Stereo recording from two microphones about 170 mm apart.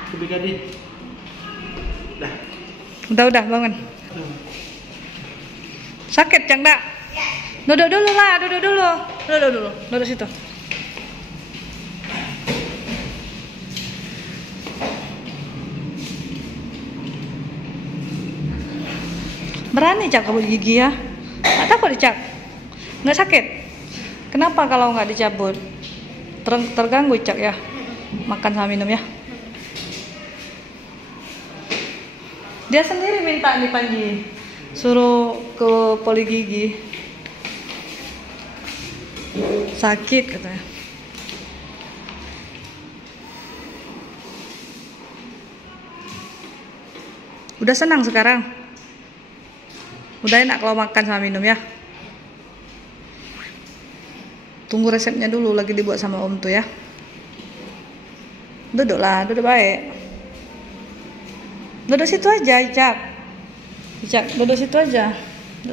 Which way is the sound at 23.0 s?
5° right (ahead or behind).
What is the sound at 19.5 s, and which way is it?
A man's voice, 5° right (ahead or behind).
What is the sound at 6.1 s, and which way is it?
A man's voice, 10° right (ahead or behind).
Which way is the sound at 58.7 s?
15° right (ahead or behind).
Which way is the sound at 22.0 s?
10° right (ahead or behind).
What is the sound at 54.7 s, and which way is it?
A man's voice, 20° right (ahead or behind).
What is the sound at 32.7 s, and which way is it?
A woman's voice, 5° right (ahead or behind).